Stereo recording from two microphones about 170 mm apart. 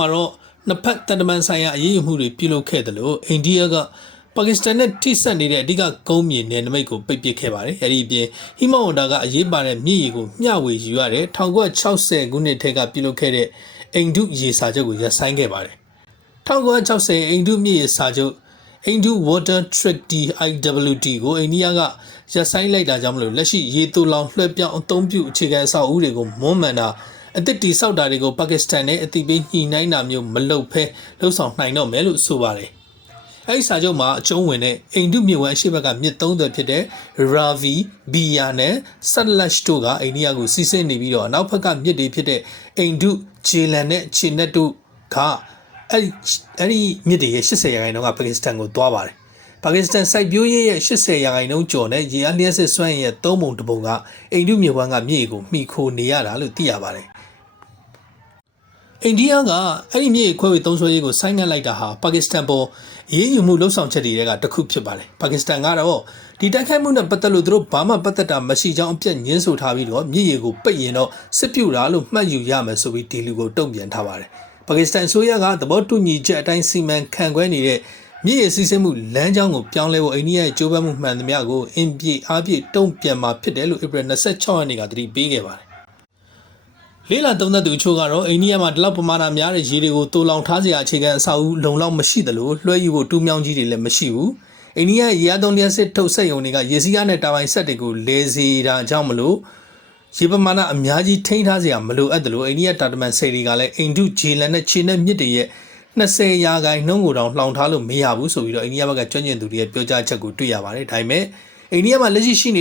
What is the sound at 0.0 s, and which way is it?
Speech, 35° left (ahead or behind).